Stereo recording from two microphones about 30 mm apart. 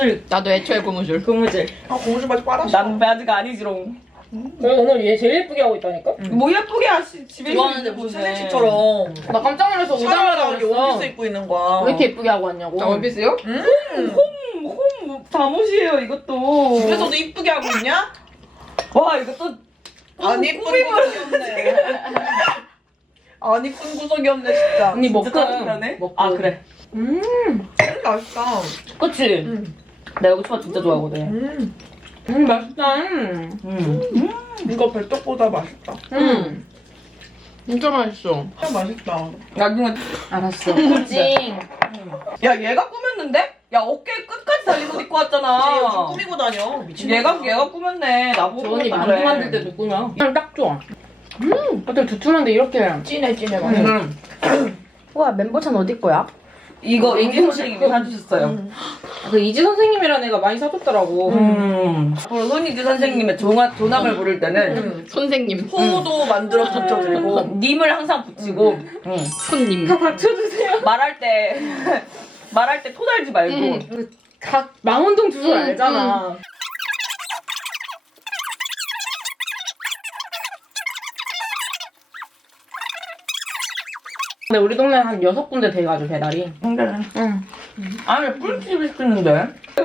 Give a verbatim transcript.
나도 애초에 고무줄. 고무줄. 아 고무줄 바지 빨았어. 난 바지가 아니지롱. 음. 그래 오늘 얘 제일 예쁘게 하고 있다니까? 응. 뭐 예쁘게 하시 집에 있는데 무슨 새내식처럼. 나 깜짝 놀라서 오자마자 원피스 입고 있는 거야. 왜 이렇게 예쁘게 하고 왔냐고. 나 원피스요? 응. 홈, 홈 잠옷이에요 이것도. 집에서도 이쁘게 하고 있냐? 와 이것도 안 이쁜 구석이 없네. 안 이쁜 구석이 없네 진짜. 언니 먹고 아 그래. 음 맛있다. 그치? 음. 내가 이거 초밥 진짜 좋아하거든. 음. 음 맛있다. 음. 음. 이거 배떡보다 맛있다. 음. 진짜 맛있어. 진짜 맛있다. 나중에 알았어. 그치. 야 얘가 꾸몄는데? 야 어깨 끝까지 달린 옷 입고 왔잖아. 쟤 요즘 꾸미고 다녀. 미친. 얘가 얘가 꾸몄네. 나보고 저 언니 만두 만들 때도 꾸며. 그냥 딱 좋아. 음. 어때 두툼한데 이렇게 찐해 찐해 맛있어. 음. 우와 멤버찬 어디 거야? 이거 이지 선생님이 사주셨어요. 음. 그 이지 선생님이라는 애가 많이 사줬더라고. 음. 앞으로 손이지 선생님의 종합, 조남을 부를 때는 음. 선생님 호도 음. 만들어 붙여드리고 음. 님을 항상 붙이고 음. 음. 손님 다 받쳐주세요. 말할 때 말할 때 토 달지 말고 음. 각 망원동 주소 음. 알잖아. 음. 근데 우리 동네 한 여섯 군데 돼가지고 배달이. 근데 응. 아니 꿀집이 있었는데.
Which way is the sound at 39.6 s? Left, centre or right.
Centre.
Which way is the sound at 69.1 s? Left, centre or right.
Centre.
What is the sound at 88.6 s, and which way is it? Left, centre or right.
A woman's voice, right.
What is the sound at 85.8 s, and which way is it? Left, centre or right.
A woman's voice, right.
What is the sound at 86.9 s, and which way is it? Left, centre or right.
Speech, right.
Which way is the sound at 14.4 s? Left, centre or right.
Centre.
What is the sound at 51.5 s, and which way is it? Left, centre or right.
A woman's voice, right.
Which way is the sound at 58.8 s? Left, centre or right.
Centre.